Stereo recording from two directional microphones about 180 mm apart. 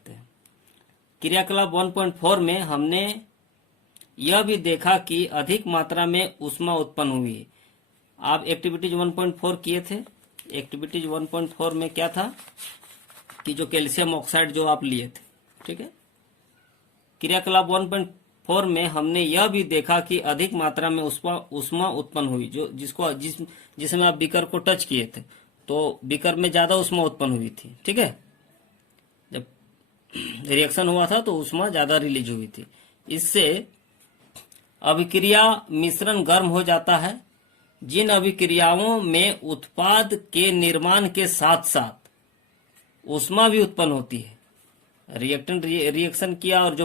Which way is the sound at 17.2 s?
40° left (ahead or behind).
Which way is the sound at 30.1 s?
35° left (ahead or behind).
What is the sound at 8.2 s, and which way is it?
A man's voice, 40° left (ahead or behind).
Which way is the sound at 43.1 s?
40° left (ahead or behind).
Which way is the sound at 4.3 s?
40° left (ahead or behind).